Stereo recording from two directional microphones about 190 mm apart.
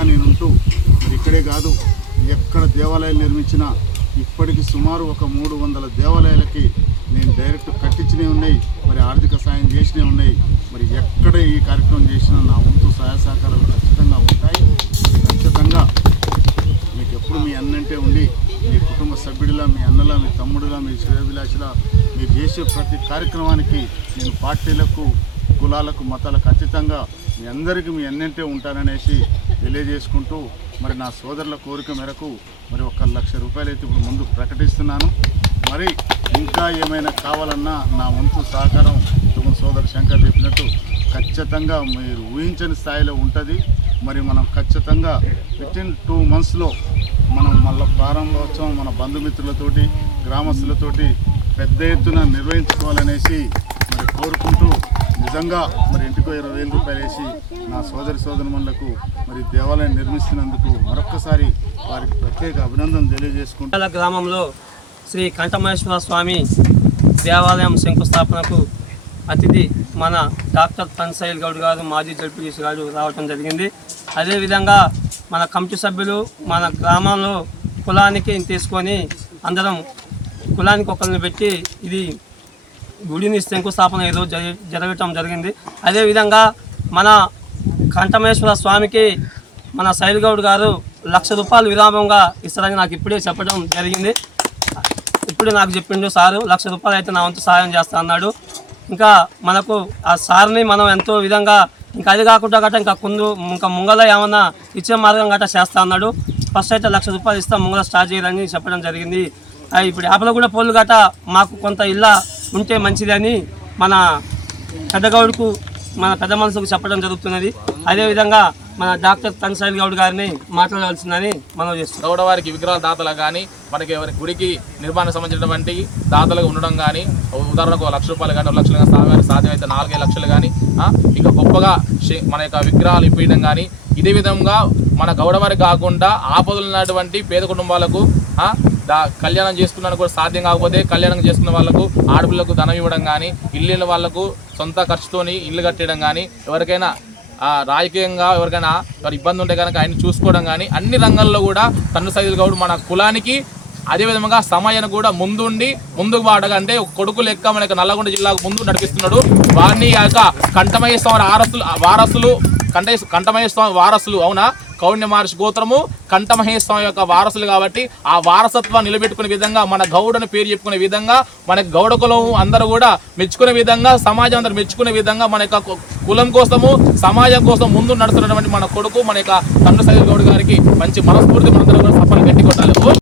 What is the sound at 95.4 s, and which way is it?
A man's voice, 5° right (ahead or behind).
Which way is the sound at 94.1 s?
15° right (ahead or behind).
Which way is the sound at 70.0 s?
5° right (ahead or behind).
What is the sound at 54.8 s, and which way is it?
Speech, centre (ahead or behind).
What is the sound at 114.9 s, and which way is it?
A man's voice, 5° right (ahead or behind).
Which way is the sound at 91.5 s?
5° right (ahead or behind).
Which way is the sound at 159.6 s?
5° right (ahead or behind).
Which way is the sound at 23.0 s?
15° right (ahead or behind).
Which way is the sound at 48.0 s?
10° right (ahead or behind).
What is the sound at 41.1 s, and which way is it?
Speech, 10° right (ahead or behind).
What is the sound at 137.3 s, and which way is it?
Speech, 5° right (ahead or behind).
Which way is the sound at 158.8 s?
35° right (ahead or behind).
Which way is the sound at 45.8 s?
15° right (ahead or behind).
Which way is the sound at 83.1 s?
Centre (ahead or behind).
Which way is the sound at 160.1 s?
5° right (ahead or behind).